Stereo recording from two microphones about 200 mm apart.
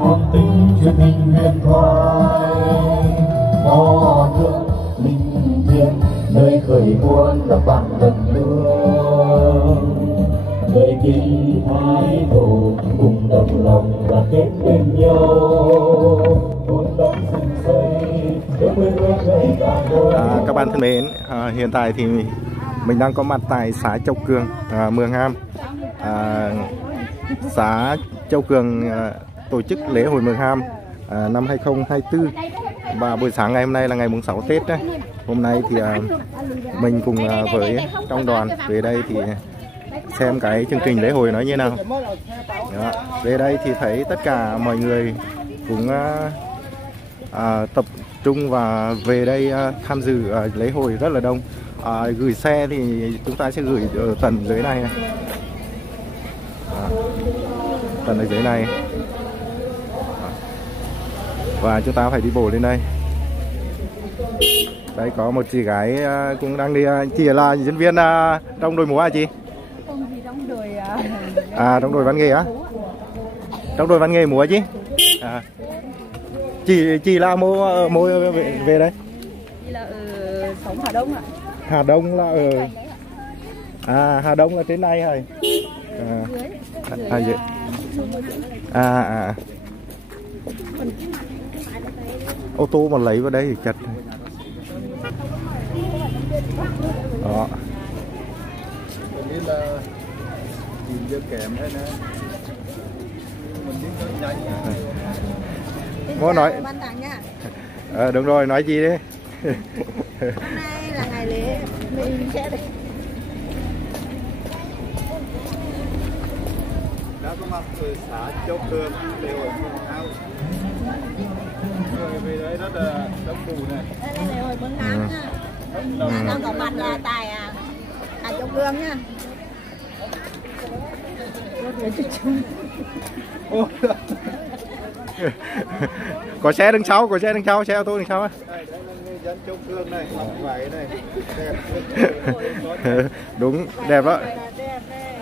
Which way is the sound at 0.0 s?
10° right (ahead or behind).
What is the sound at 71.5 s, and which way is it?
Speech, 5° right (ahead or behind).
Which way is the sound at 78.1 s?
25° left (ahead or behind).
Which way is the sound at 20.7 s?
Centre (ahead or behind).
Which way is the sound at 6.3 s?
20° right (ahead or behind).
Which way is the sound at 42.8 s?
Centre (ahead or behind).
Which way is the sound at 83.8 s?
50° left (ahead or behind).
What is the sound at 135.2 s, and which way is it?
Speech, 5° left (ahead or behind).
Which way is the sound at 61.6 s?
Centre (ahead or behind).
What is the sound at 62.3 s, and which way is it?
Speech, 5° right (ahead or behind).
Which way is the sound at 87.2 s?
35° right (ahead or behind).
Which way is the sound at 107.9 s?
5° left (ahead or behind).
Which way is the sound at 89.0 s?
5° left (ahead or behind).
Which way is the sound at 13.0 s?
30° right (ahead or behind).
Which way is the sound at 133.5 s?
10° right (ahead or behind).